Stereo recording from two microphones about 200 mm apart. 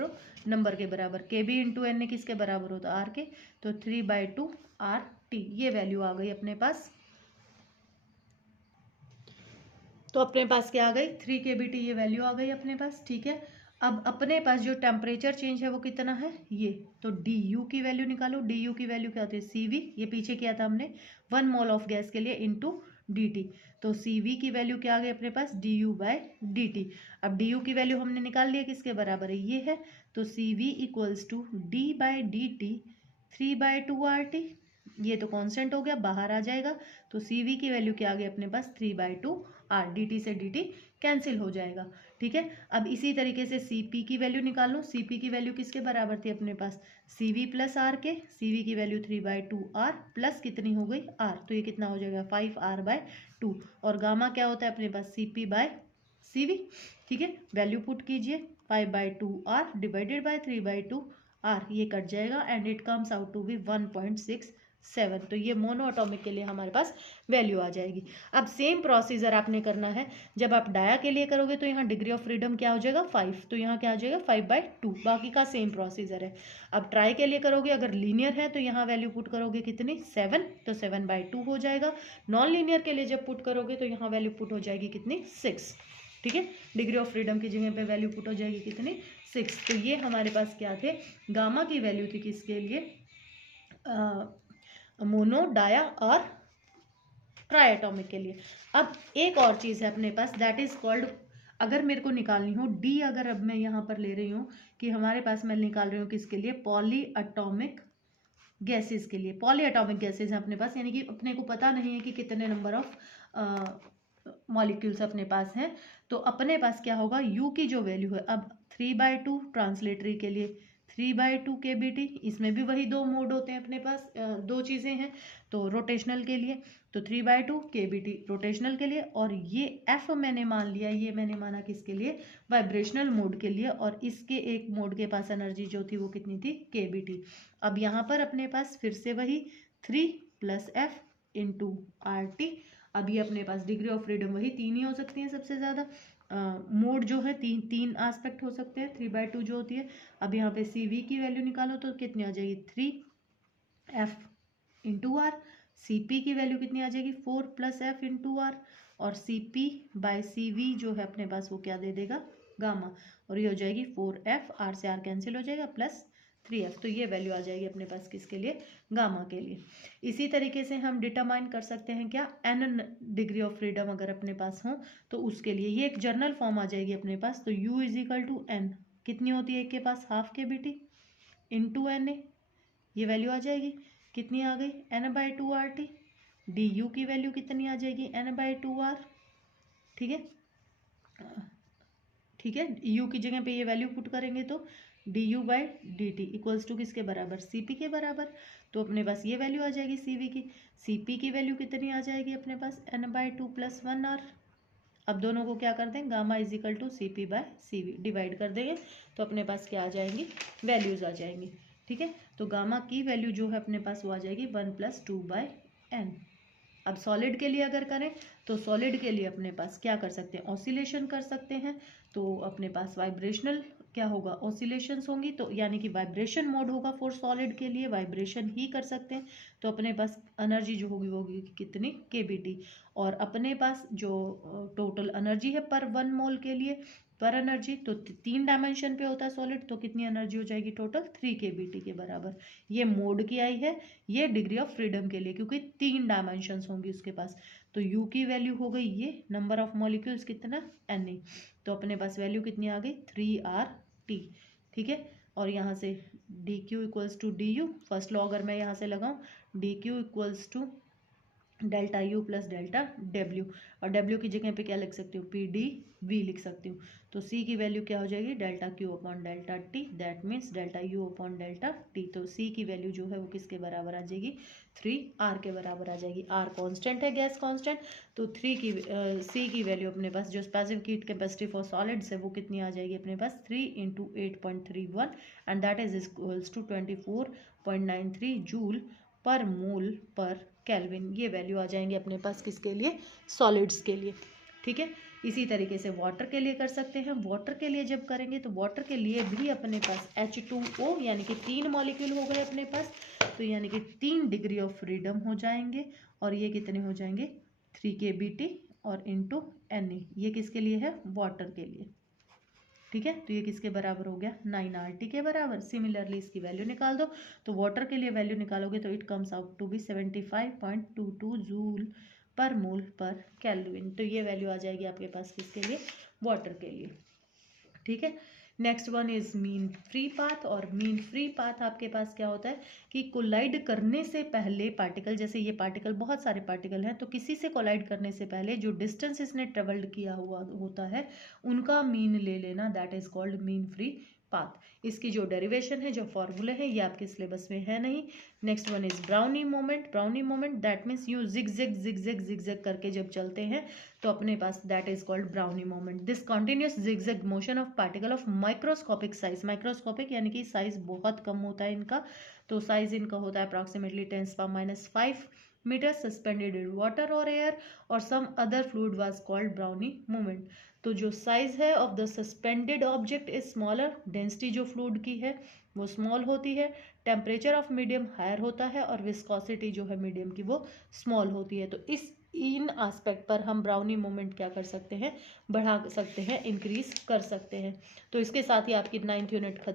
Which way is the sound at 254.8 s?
40° right (ahead or behind).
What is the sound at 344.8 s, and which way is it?
Speech, 45° right (ahead or behind).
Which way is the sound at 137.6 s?
40° right (ahead or behind).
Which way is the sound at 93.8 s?
45° right (ahead or behind).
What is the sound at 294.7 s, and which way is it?
A woman's voice, 40° right (ahead or behind).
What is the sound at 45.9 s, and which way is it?
A woman's voice, 45° right (ahead or behind).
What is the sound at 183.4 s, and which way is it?
A woman's voice, 35° right (ahead or behind).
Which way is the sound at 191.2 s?
40° right (ahead or behind).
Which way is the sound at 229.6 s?
35° right (ahead or behind).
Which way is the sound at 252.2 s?
40° right (ahead or behind).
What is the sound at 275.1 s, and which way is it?
A woman's voice, 40° right (ahead or behind).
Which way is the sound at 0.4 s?
45° right (ahead or behind).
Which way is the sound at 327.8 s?
40° right (ahead or behind).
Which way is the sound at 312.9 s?
45° right (ahead or behind).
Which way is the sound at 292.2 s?
20° right (ahead or behind).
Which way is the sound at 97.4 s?
35° right (ahead or behind).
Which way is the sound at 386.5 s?
45° right (ahead or behind).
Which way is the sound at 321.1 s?
45° right (ahead or behind).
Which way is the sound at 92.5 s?
45° right (ahead or behind).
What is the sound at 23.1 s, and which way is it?
A woman's voice, 45° right (ahead or behind).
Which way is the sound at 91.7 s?
45° right (ahead or behind).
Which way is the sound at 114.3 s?
50° right (ahead or behind).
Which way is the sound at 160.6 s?
40° right (ahead or behind).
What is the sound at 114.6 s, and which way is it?
A woman's voice, 50° right (ahead or behind).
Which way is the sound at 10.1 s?
25° right (ahead or behind).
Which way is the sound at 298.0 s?
40° right (ahead or behind).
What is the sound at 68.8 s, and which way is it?
A woman's voice, 35° right (ahead or behind).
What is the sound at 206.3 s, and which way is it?
A woman's voice, 35° right (ahead or behind).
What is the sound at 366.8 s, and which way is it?
A woman's voice, 45° right (ahead or behind).